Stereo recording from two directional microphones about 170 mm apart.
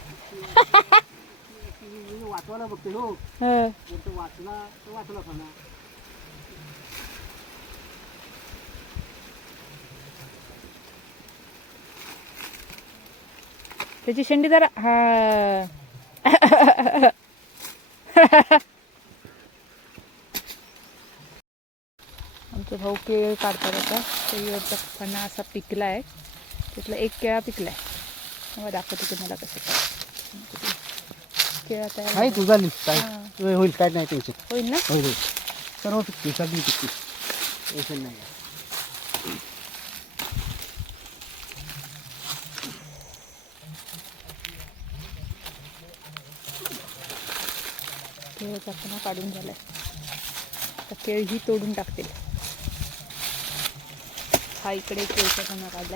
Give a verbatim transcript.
वाचवायला बघते हो तो वाचला तो वाचला पण त्याची शेंडी जरा हा आमचे भाऊ केळ काढतात आता केळीवरचा पन्ना असा पिकला आहे त्यातला एक केळा पिकला आहे मग दाखवते तुम्हाला कसं केळा तयार आहे तुझा लिस्ट काय होईल काय नाही टेन्शन होईल ना होईल सर्व पिकते सगळी पिकते टेन्शन नाही केळीचा पन्ना काढून झालाय आता केळी ही तोडून टाकतील हा इकडे केळीचा पन्ना काढलाय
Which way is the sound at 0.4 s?
35° left (ahead or behind).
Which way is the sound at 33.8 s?
25° left (ahead or behind).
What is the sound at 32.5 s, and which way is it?
Speech, 5° left (ahead or behind).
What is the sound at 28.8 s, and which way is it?
Speech, 10° right (ahead or behind).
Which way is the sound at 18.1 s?
45° left (ahead or behind).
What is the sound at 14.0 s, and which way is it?
Speech, 45° left (ahead or behind).